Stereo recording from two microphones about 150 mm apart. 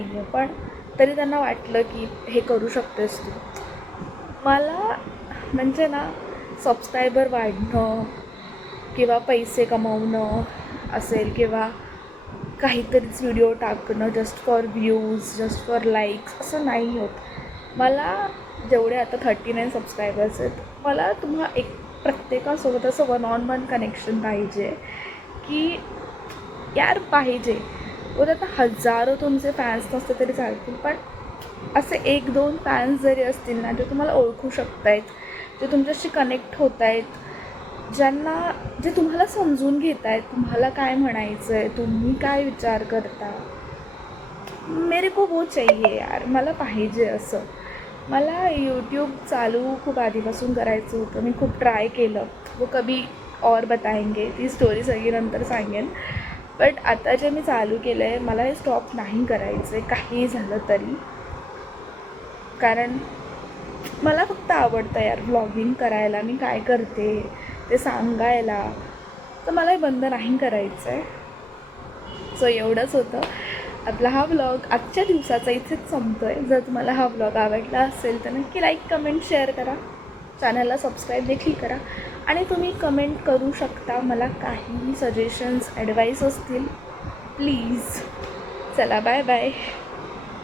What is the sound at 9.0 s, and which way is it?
A woman's voice, 10° left (ahead or behind).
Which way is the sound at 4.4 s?
15° left (ahead or behind).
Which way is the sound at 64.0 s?
15° left (ahead or behind).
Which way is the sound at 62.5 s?
10° left (ahead or behind).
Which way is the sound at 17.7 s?
15° left (ahead or behind).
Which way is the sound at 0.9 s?
10° left (ahead or behind).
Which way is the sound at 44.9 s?
15° left (ahead or behind).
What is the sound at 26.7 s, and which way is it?
A woman's voice, 5° left (ahead or behind).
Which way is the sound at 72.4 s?
10° left (ahead or behind).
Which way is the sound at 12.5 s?
10° left (ahead or behind).